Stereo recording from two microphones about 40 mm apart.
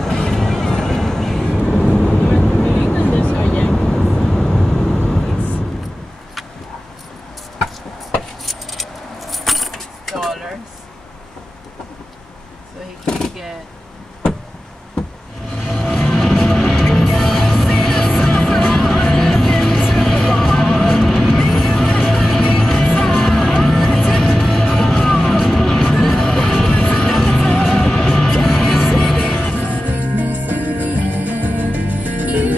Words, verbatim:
Dollars, so he can get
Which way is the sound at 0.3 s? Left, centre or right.
Centre.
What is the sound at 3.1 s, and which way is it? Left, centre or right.
Vehicle, left.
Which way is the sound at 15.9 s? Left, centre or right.
Centre.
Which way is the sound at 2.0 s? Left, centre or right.
Left.